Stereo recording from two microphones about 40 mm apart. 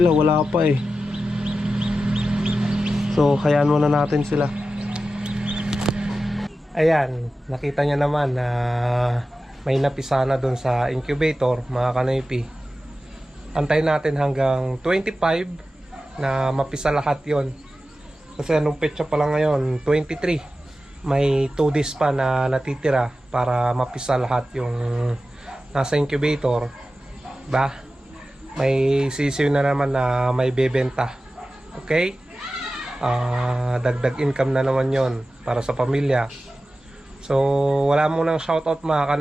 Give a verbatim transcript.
Wala pa eh. So hayaan muna natin sila. Ayan, nakita niya naman na may napisa na dun sa incubator, mga kanoypi. Antayin natin hanggang twenty-five na mapisa lahat yon. Kasi anong petsa pala ngayon, twenty-three. May two days pa na natitira para mapisa lahat yung nasa incubator. Ba? May sisiw na naman na may bebenta. Okay? Uh, dagdag income na naman yon para sa pamilya. So wala mo nang shoutout mga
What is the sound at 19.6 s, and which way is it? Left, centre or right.
Speech, centre.